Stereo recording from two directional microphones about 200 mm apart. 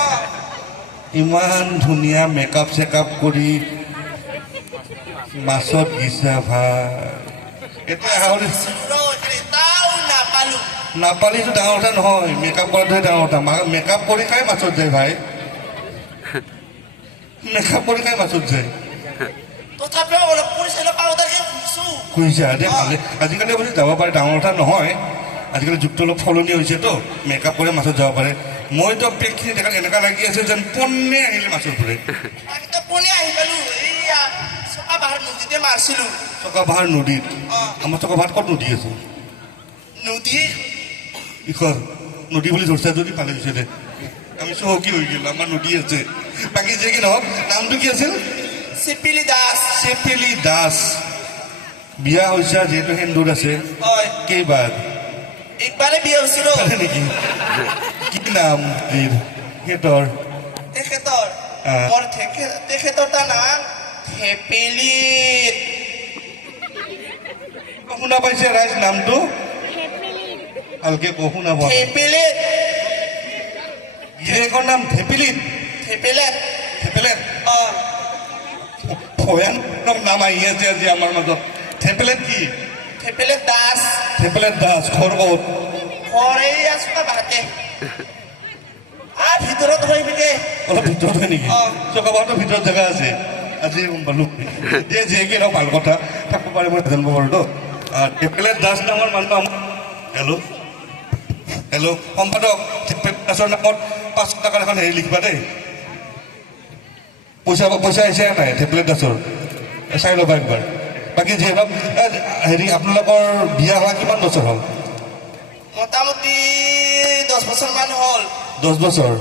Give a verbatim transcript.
ইমান ধুনীয়া makeup checkup কৰি মাছত গিছা ভাই এতিয়া নাপালিটো ডাঙৰ কথা নহয়, মেকআপ কৰাটোহে ডাঙৰ কথা। মেকআপ কৰি খাই মাছত যায় ভাই, মেকআপ কৰি খাই মাছত যায়। খুজিছা দে ভালে, আজিকালি বুলি যাব পাৰে, ডাঙৰ কথা নহয়। আজিকালি যুগটো অলপ সলনি হৈছেতো, মেকআপ কৰি মাছত যাব পাৰে। মইতো পেকখিনি দেখাত এনেকুৱা লাগি আছে যেন পনে আহিলে মাছত পৰে। চকাবাহাৰ নদীত আমাৰ চকাবাহাৰত ক'ত নদী আছে? নদী ইখৰ নদী বুলি ধৰিছা যদি ভালে হৈছে দে, আমি চহকী হৈ গ'ল, আমাৰ নদী আছে। বাকী যে কি নহওক, নামটো কি আছিল? চেপেলি দাস। চেপেলি দাস বিয়া হৈছে যিহেতু সেন্দুৰ আছে, কেইবাৰ? একবাৰে বিয়া হৈছিল নেকি? কি নাম তেখেতৰ? তেখেতৰ মোৰ তেখেতৰ তাৰ নাম হেপেলি। শুনা পাইছে ৰাইজ নামটো? ভালকে কো, শুনা পোৱা? হেপেলিত। গিৰেকৰ নাম থেপেলিত? থেপেলেট। থেপেলেট ভয়ানক নাম আহি আছে আজি আমাৰ মাজত। থেপেলেট কি? থেপেলেট দাস। থেপেলেট দাস ঘৰ ক'ত? ঘৰ এই আছো বাহাতে ভিতৰত হয় নেকি? অলপ ভিতৰত হয় নেকি? চকাবাহাৰৰ ভিতৰত জেগা আছে, আজি গম পালো। যে যিহেকি ন ভাল কথা থাকিব পাৰে, মই জানিব পাৰোঁতো। থেপেলেট দাস নামৰ মানুহ আমাৰ হেল্ল' হেল্ল' সম্পাদক, থেপেলেট দাসৰ নামত পাঁচশ টকাৰ এখন হেৰি লিখিবা দেই। পইচা পইচা আহিছে নাই থেপেলেট দাসৰ? চাই ল'বা একবাৰ। বাকী যিহেতু হেৰি আপোনালোকৰ বিয়া হোৱা কিমান বছৰ হ'ল? মোটামুটি দহ বছৰমান হ'ল। দহ বছৰ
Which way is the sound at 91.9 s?
55° right (ahead or behind).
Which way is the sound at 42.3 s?
55° right (ahead or behind).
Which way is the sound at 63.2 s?
60° right (ahead or behind).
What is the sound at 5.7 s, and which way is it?
Mantra, 30° right (ahead or behind).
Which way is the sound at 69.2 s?
35° right (ahead or behind).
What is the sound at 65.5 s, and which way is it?
Chant, 60° right (ahead or behind).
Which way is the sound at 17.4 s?
55° right (ahead or behind).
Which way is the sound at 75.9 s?
60° right (ahead or behind).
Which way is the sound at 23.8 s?
55° right (ahead or behind).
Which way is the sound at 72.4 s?
60° right (ahead or behind).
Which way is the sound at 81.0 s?
35° right (ahead or behind).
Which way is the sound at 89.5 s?
35° right (ahead or behind).